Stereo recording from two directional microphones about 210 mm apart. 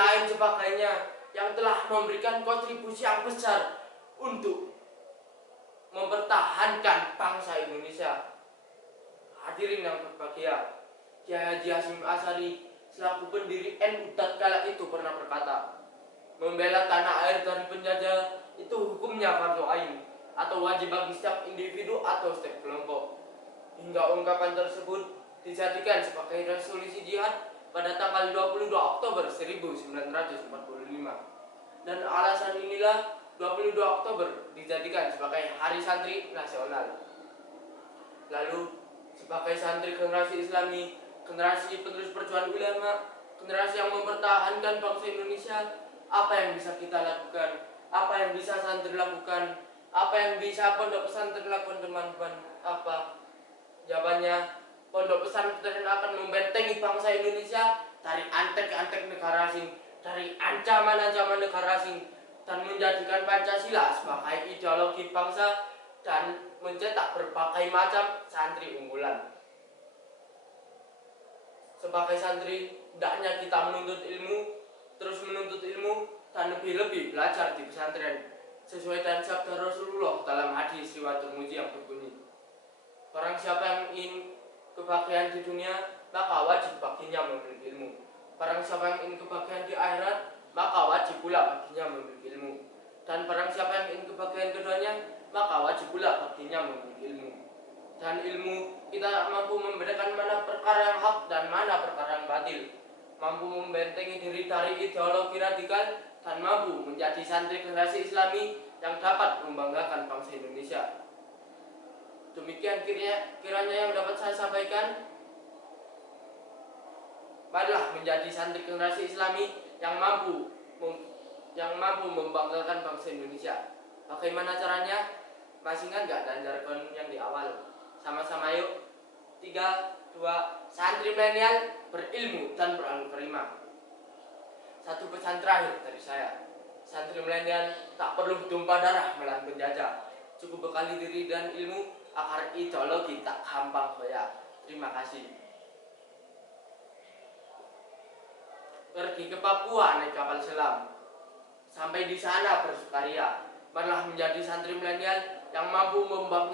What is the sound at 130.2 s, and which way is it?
Speech, 10° right (ahead or behind).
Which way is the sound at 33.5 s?
10° right (ahead or behind).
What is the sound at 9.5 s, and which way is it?
A man's voice, 10° right (ahead or behind).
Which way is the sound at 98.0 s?
5° right (ahead or behind).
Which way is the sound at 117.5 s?
10° right (ahead or behind).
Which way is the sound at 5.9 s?
10° right (ahead or behind).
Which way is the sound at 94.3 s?
5° right (ahead or behind).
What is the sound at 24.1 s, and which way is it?
A man's voice, 15° right (ahead or behind).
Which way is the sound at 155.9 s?
20° right (ahead or behind).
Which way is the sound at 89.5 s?
5° right (ahead or behind).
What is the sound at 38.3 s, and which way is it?
A man's voice, 10° right (ahead or behind).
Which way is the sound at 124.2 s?
5° right (ahead or behind).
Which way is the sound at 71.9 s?
5° right (ahead or behind).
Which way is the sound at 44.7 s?
10° right (ahead or behind).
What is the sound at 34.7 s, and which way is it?
A man's voice, 5° right (ahead or behind).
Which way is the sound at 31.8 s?
15° right (ahead or behind).